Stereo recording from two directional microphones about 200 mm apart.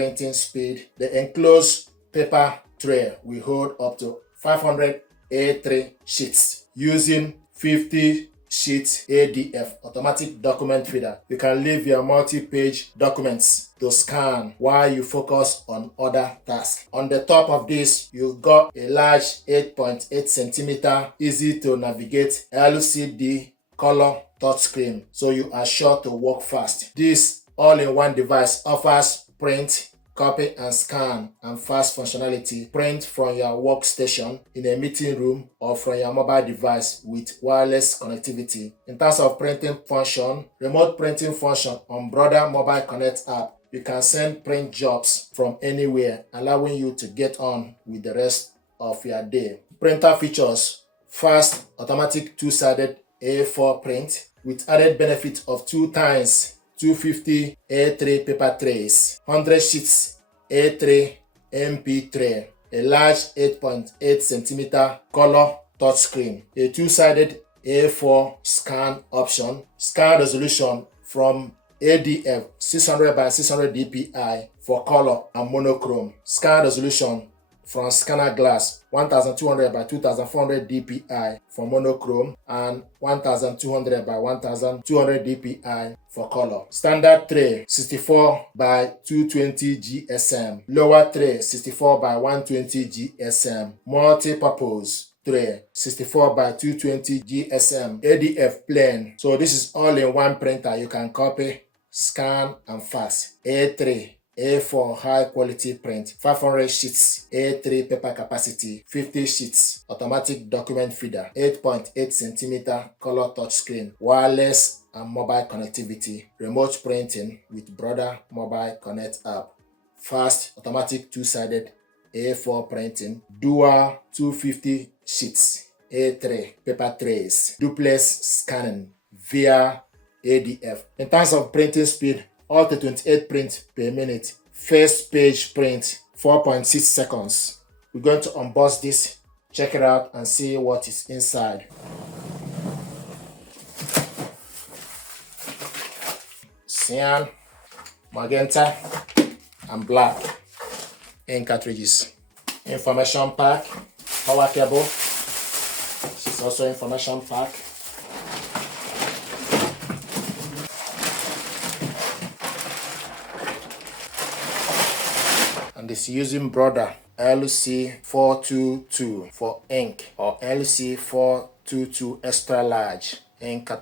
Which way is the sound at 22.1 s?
45° left (ahead or behind).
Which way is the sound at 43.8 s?
45° left (ahead or behind).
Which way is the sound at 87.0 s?
45° left (ahead or behind).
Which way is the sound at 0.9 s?
45° left (ahead or behind).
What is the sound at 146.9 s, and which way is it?
Speech, 25° left (ahead or behind).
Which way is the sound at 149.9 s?
30° left (ahead or behind).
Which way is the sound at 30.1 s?
45° left (ahead or behind).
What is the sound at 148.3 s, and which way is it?
Speech, 30° left (ahead or behind).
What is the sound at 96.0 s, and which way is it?
Speech, 45° left (ahead or behind).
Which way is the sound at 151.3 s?
50° left (ahead or behind).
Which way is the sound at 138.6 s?
40° left (ahead or behind).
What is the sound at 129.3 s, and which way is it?
Speech, 45° left (ahead or behind).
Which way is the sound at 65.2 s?
45° left (ahead or behind).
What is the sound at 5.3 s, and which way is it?
Speech, 45° left (ahead or behind).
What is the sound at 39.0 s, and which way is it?
Speech, 45° left (ahead or behind).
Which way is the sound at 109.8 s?
45° left (ahead or behind).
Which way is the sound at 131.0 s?
40° left (ahead or behind).